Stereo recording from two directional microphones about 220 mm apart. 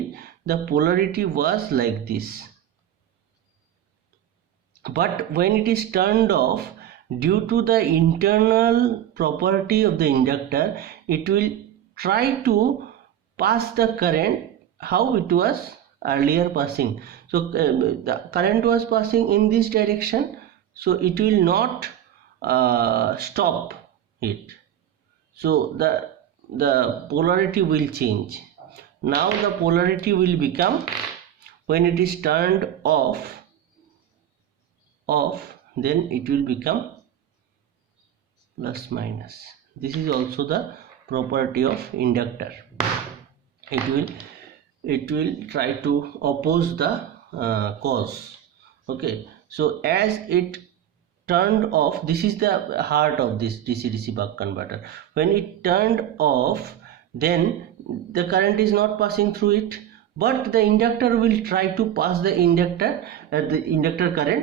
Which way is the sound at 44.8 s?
45° right (ahead or behind).